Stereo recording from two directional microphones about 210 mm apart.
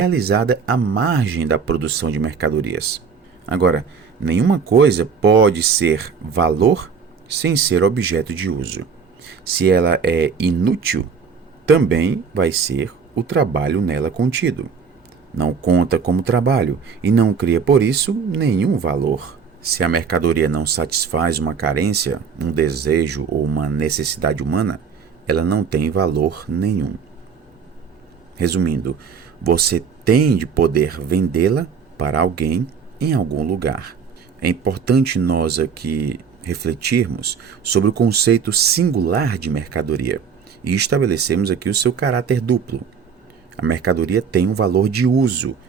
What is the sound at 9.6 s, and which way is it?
Speech, 50° right (ahead or behind).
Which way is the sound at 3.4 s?
50° right (ahead or behind).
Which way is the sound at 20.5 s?
45° right (ahead or behind).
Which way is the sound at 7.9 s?
50° right (ahead or behind).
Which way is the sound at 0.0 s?
50° right (ahead or behind).